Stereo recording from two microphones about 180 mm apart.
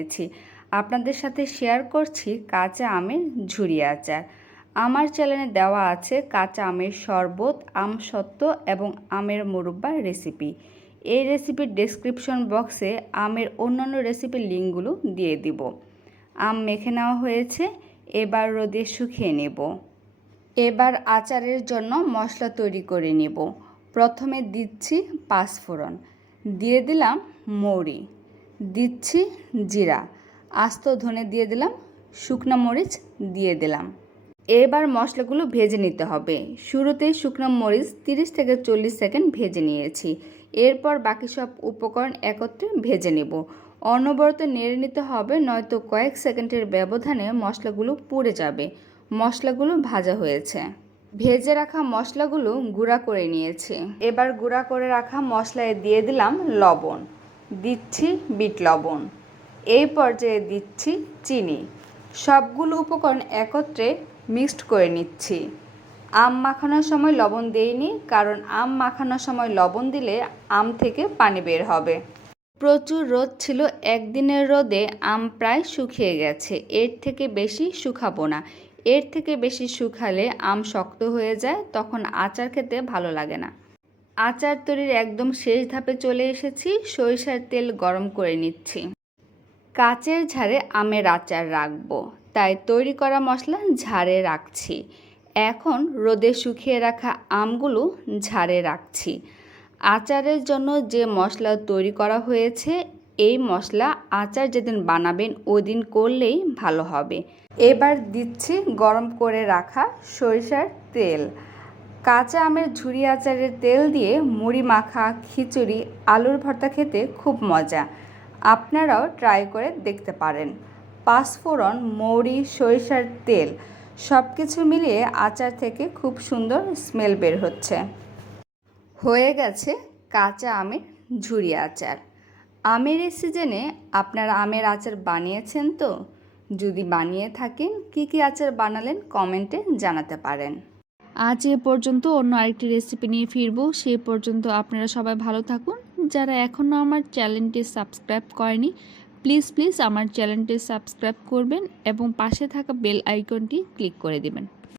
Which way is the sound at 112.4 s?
10° left (ahead or behind).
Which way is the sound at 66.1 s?
15° right (ahead or behind).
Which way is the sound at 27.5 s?
5° right (ahead or behind).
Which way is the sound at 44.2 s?
15° right (ahead or behind).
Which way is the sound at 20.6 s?
20° right (ahead or behind).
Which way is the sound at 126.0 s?
10° left (ahead or behind).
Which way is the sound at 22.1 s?
20° right (ahead or behind).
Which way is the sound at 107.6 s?
15° right (ahead or behind).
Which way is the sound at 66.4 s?
5° right (ahead or behind).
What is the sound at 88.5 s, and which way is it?
A woman's voice, 10° right (ahead or behind).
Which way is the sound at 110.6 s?
10° right (ahead or behind).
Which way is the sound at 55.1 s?
10° left (ahead or behind).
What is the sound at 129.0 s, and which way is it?
A woman's voice, 20° right (ahead or behind).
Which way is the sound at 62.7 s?
20° right (ahead or behind).